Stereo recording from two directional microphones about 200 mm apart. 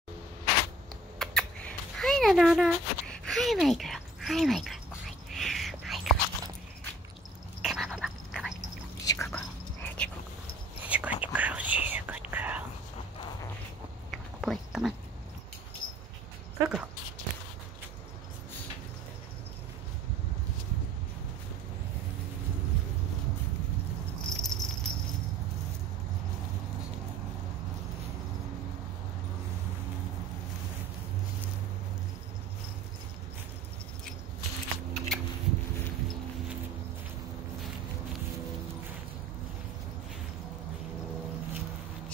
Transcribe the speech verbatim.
Hi, Nana. Hi, my girl. Hi, my girl. Hi, hi, come on. Come on, Mama. Come on. She's a good girl. She's a good girl. She's a good girl. Boy, come on. Good girl.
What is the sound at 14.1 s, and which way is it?
Whispering, centre (ahead or behind).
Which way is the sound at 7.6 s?
Centre (ahead or behind).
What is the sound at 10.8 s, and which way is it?
Whispering, 5° right (ahead or behind).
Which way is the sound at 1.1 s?
Centre (ahead or behind).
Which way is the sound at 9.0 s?
20° left (ahead or behind).